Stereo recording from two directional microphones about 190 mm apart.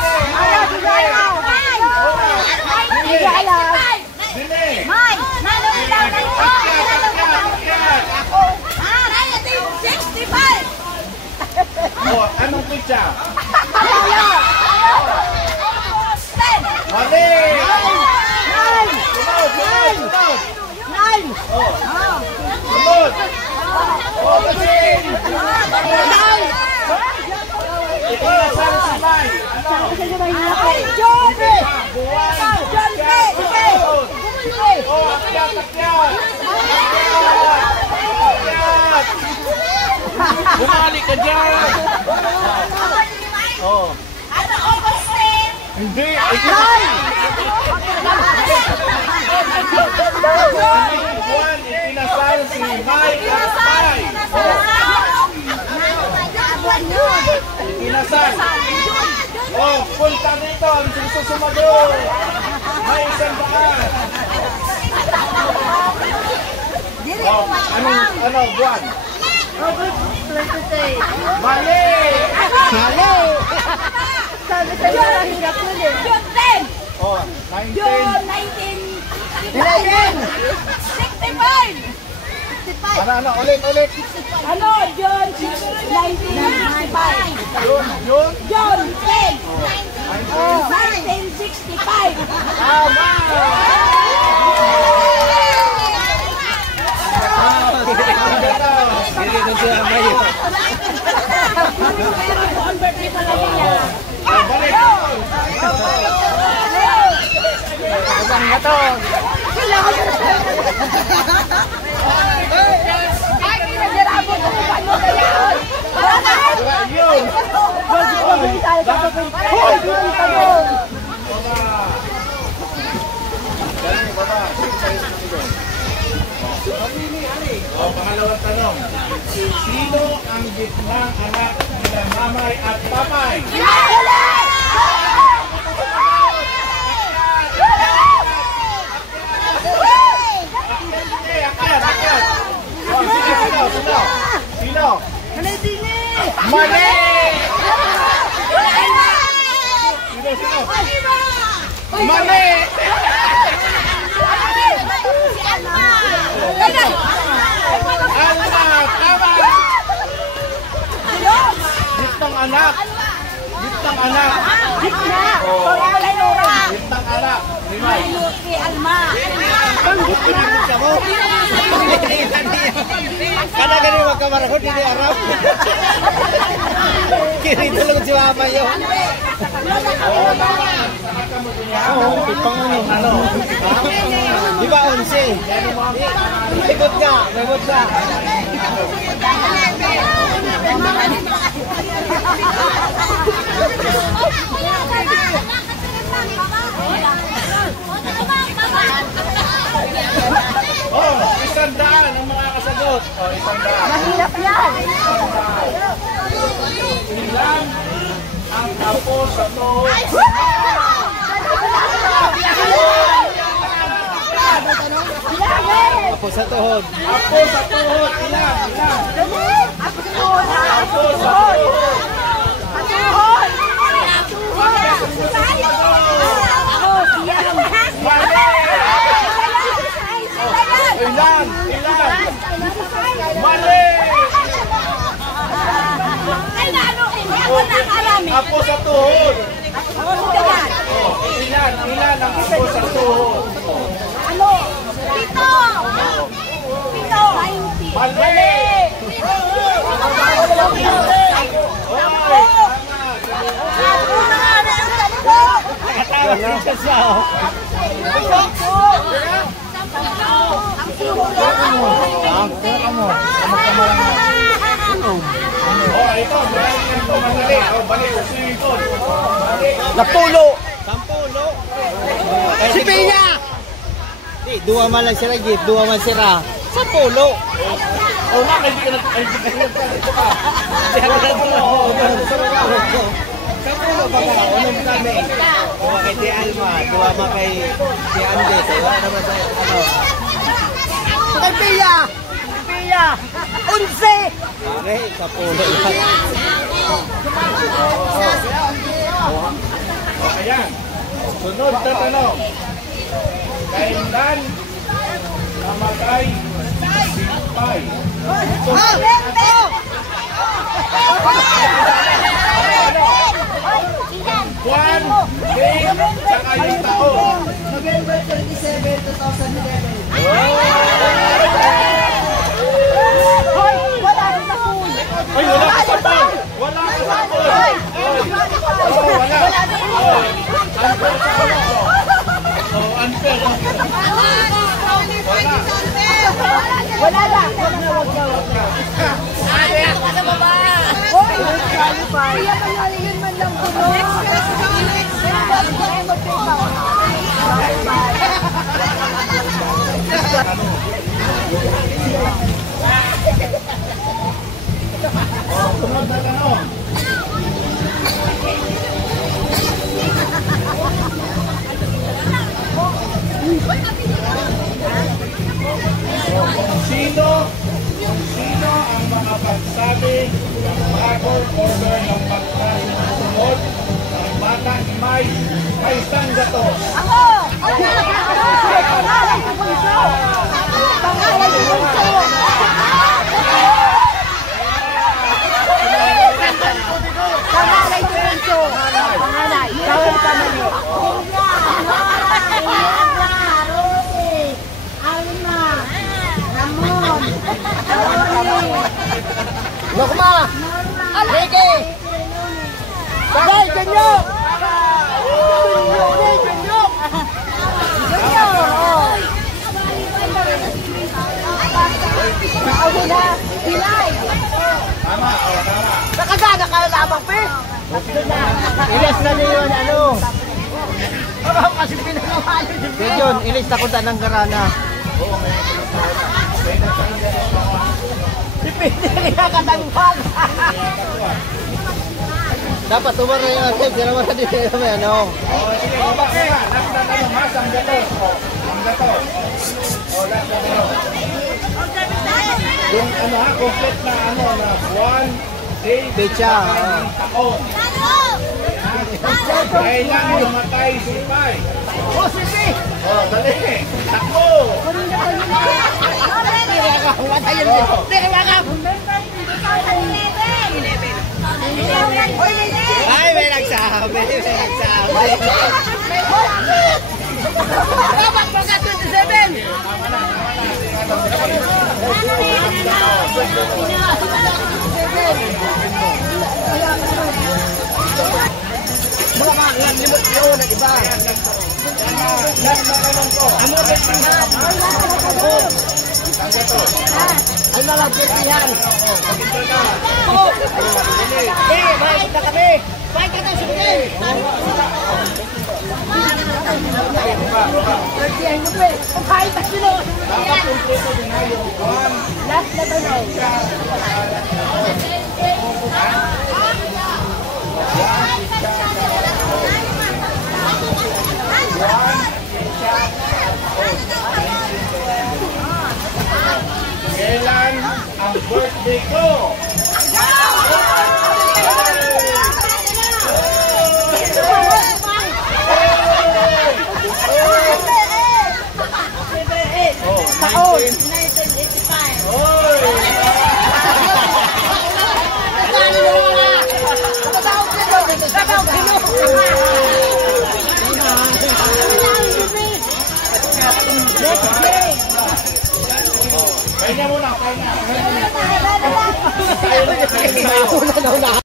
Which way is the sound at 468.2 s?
50° right (ahead or behind).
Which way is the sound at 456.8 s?
35° right (ahead or behind).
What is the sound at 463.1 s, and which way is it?
Chatter, 40° right (ahead or behind).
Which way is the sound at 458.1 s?
40° right (ahead or behind).